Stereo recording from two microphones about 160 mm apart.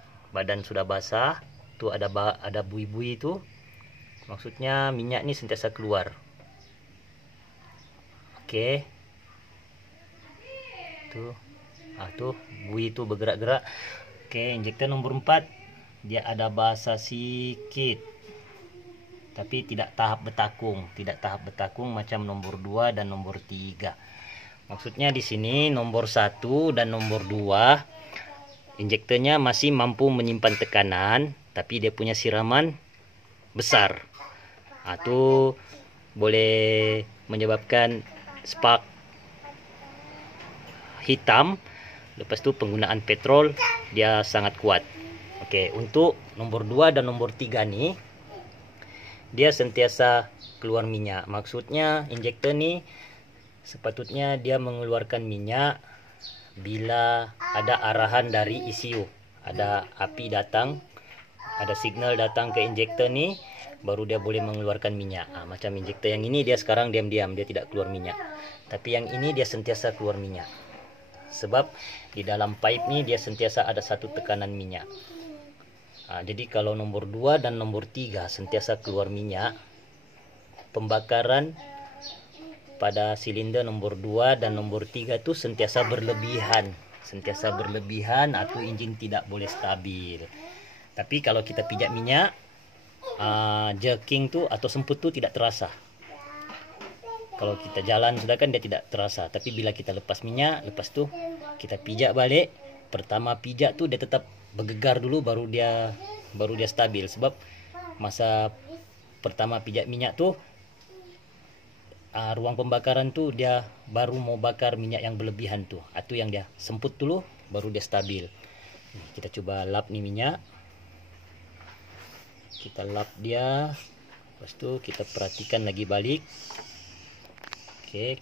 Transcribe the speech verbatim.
badan sudah basah, tuh ada ada bui-bui itu, maksudnya minyak ini sentiasa keluar. Oke, tuh, ah tuh bui itu bergerak-gerak. Oke, injektor nomor empat, dia ada basah sedikit, tapi tidak tahap betakung, tidak tahap betakung macam nomor dua dan nomor tiga. Maksudnya di sini nomor satu dan nomor dua injektornya masih mampu menyimpan tekanan, tapi dia punya siraman besar. Atau boleh menyebabkan spark hitam. Lepas itu penggunaan petrol dia sangat kuat. Oke, untuk nomor dua dan nomor tiga nih, dia sentiasa keluar minyak. Maksudnya injektor nih sepatutnya dia mengeluarkan minyak bila ada arahan dari E C U, ada api datang, ada signal datang ke injektor nih, baru dia boleh mengeluarkan minyak. Nah, macam injektor yang ini dia sekarang diam-diam, dia tidak keluar minyak. Tapi yang ini dia sentiasa keluar minyak. Sebab di dalam pipe nih dia sentiasa ada satu tekanan minyak. Nah, jadi kalau nomor dua dan nomor tiga sentiasa keluar minyak, pembakaran pada silinder nomor dua dan nomor tiga itu sentiasa berlebihan, sentiasa berlebihan atau engine tidak boleh stabil. Tapi kalau kita pijak minyak, uh, jerking tuh atau semput tuh tidak terasa. Kalau kita jalan sudah kan dia tidak terasa. Tapi bila kita lepas minyak, lepas tuh kita pijak balik, pertama pijak tuh dia tetap bergegar dulu, baru dia baru dia stabil. Sebab masa pertama pijak minyak tuh Uh, ruang pembakaran tuh dia baru mau bakar minyak yang berlebihan tuh, atau yang dia semput dulu baru dia stabil. Nih, kita coba lap nih minyak, kita lap dia, lepas itu kita perhatikan lagi balik. Oke,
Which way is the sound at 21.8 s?
10° left (ahead or behind).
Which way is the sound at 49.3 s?
15° left (ahead or behind).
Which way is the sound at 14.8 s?
15° left (ahead or behind).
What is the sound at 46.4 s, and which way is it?
Speech, centre (ahead or behind).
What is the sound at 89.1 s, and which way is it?
Speech, 55° left (ahead or behind).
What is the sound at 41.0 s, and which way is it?
Speech, centre (ahead or behind).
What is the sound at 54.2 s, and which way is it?
Speech, 5° left (ahead or behind).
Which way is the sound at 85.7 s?
10° left (ahead or behind).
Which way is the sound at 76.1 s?
10° left (ahead or behind).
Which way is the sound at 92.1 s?
45° left (ahead or behind).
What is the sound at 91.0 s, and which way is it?
Speech, 65° left (ahead or behind).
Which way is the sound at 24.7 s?
Centre (ahead or behind).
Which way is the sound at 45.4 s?
15° right (ahead or behind).